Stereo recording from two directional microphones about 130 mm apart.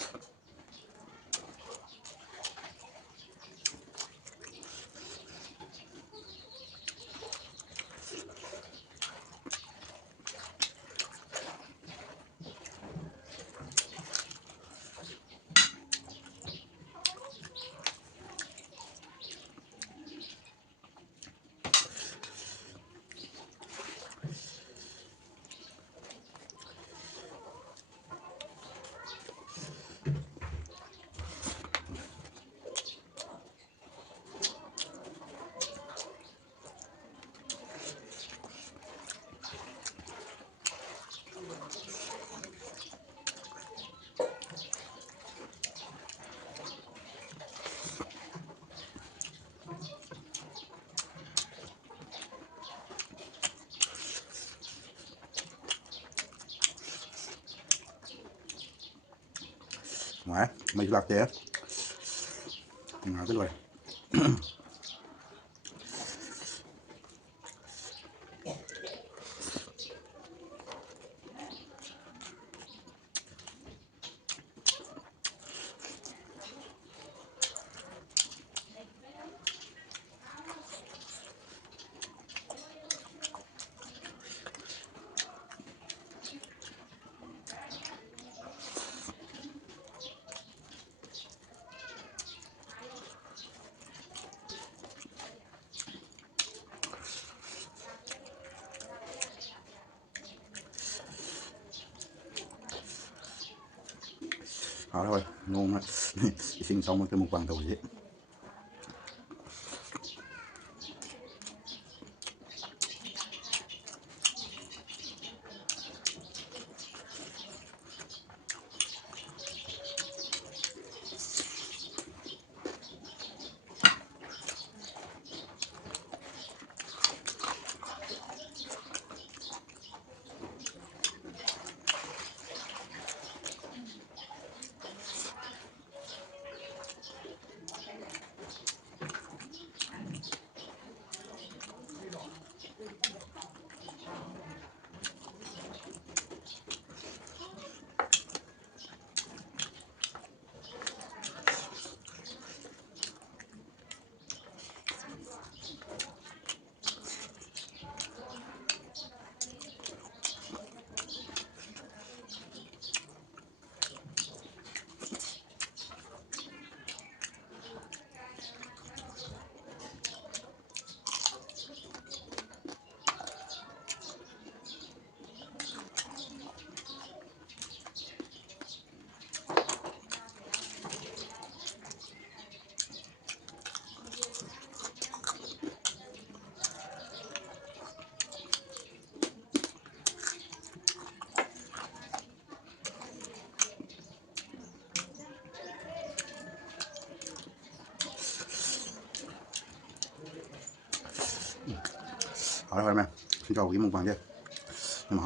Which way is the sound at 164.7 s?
20° right (ahead or behind).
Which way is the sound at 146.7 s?
20° right (ahead or behind).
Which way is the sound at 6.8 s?
20° right (ahead or behind).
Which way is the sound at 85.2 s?
15° right (ahead or behind).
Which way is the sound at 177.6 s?
20° right (ahead or behind).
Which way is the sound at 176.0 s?
20° right (ahead or behind).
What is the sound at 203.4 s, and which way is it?
Speech, 20° right (ahead or behind).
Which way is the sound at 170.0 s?
20° right (ahead or behind).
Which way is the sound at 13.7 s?
20° right (ahead or behind).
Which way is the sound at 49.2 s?
15° right (ahead or behind).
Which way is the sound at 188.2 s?
20° right (ahead or behind).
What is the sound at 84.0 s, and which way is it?
Stir, 15° right (ahead or behind).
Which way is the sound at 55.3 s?
15° right (ahead or behind).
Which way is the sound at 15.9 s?
15° right (ahead or behind).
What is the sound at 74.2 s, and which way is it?
Typewriter, 15° right (ahead or behind).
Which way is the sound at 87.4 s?
20° right (ahead or behind).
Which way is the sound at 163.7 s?
20° right (ahead or behind).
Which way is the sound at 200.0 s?
20° right (ahead or behind).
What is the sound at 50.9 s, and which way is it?
Tick-tock, 20° right (ahead or behind).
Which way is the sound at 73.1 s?
15° right (ahead or behind).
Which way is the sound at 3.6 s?
20° right (ahead or behind).